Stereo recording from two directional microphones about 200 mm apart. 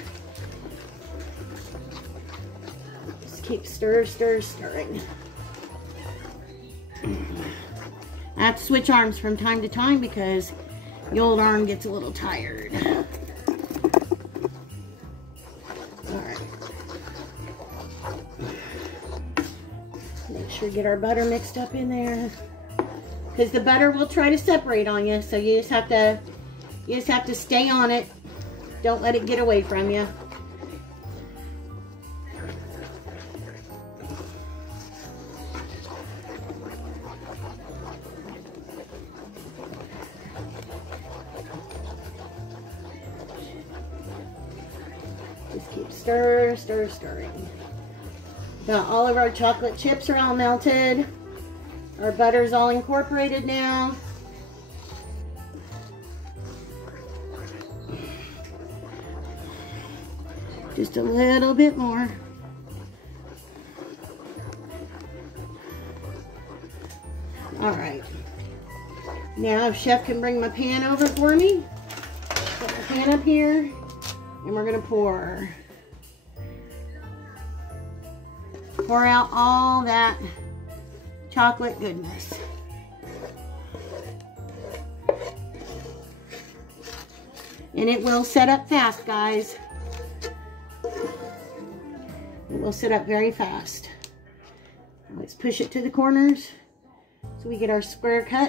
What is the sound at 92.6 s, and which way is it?
A woman's voice, 45° left (ahead or behind).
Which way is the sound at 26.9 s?
45° left (ahead or behind).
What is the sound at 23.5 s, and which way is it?
A woman's voice, 45° left (ahead or behind).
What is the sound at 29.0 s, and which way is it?
A woman's voice, 45° left (ahead or behind).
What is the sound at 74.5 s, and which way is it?
Speech, 45° left (ahead or behind).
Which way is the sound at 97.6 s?
45° left (ahead or behind).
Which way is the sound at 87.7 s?
45° left (ahead or behind).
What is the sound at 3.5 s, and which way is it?
Speech, 15° left (ahead or behind).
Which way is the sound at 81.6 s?
45° left (ahead or behind).